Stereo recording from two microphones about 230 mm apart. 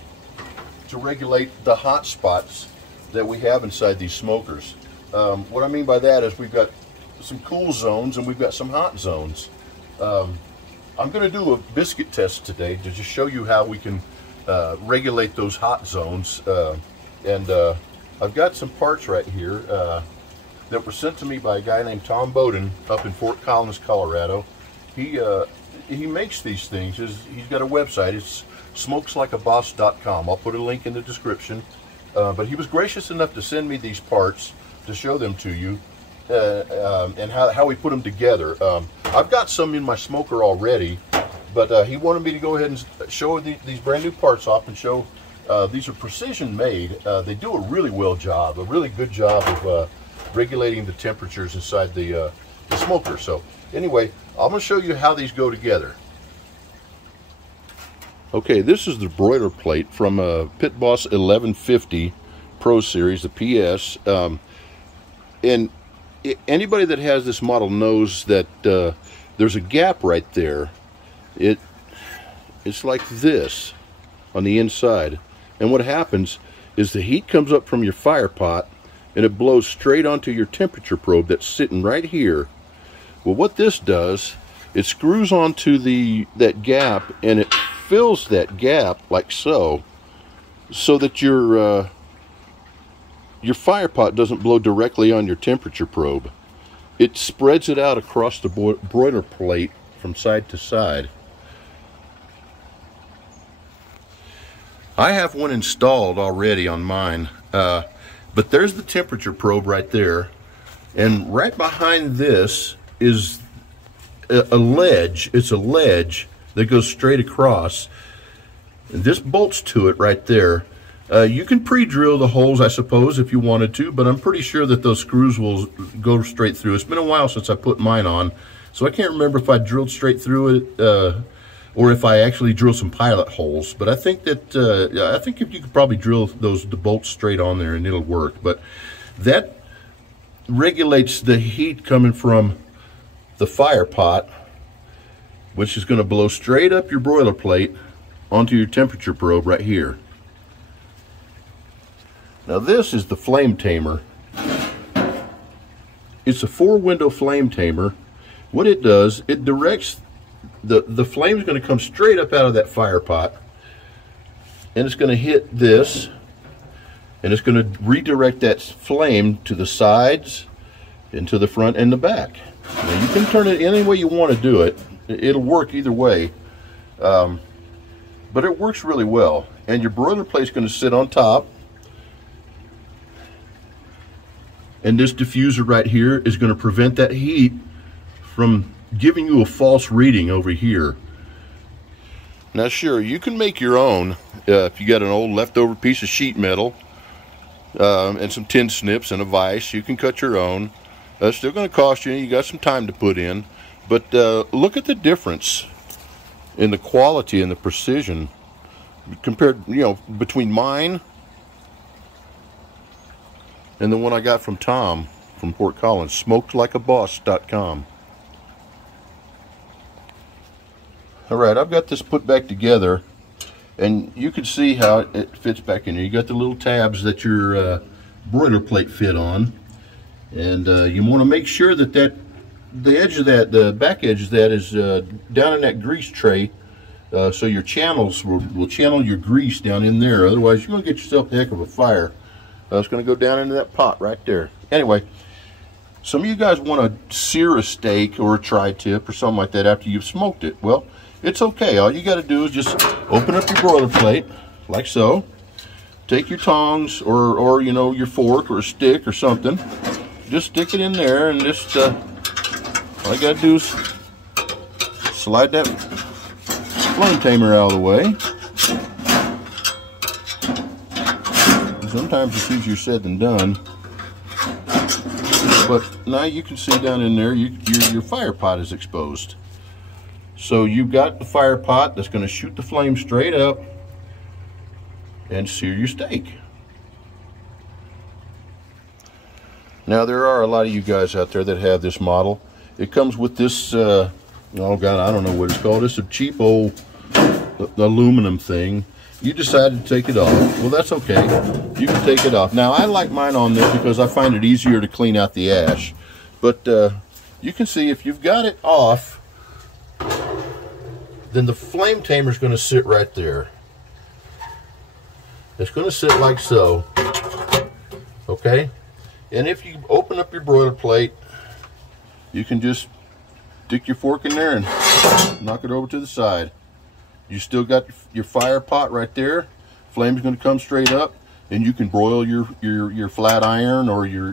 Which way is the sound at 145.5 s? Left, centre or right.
Centre.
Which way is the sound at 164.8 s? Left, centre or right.
Centre.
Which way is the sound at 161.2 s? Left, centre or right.
Centre.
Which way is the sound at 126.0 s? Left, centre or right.
Centre.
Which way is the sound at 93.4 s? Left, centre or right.
Centre.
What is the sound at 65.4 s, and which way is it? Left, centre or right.
Speech, centre.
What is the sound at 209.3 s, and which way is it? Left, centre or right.
Speech, centre.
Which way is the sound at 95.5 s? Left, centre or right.
Centre.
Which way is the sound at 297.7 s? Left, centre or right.
Centre.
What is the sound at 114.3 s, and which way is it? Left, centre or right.
Speech, centre.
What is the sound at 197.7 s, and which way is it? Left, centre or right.
Speech, centre.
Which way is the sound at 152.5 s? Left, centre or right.
Centre.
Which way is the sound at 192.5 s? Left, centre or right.
Centre.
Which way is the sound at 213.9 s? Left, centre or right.
Centre.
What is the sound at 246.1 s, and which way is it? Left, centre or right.
Speech, centre.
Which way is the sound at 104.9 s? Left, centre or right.
Centre.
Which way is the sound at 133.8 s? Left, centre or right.
Centre.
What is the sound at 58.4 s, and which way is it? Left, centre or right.
Speech, centre.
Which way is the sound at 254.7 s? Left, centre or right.
Centre.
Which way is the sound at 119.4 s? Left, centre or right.
Centre.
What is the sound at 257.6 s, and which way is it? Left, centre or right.
Speech, right.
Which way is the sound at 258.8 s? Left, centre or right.
Centre.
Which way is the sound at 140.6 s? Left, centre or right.
Centre.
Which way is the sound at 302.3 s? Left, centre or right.
Centre.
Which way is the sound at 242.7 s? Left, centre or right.
Centre.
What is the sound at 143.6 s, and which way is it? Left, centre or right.
Speech, centre.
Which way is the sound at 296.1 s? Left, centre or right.
Centre.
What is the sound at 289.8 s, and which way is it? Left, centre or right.
Speech, centre.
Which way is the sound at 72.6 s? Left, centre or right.
Centre.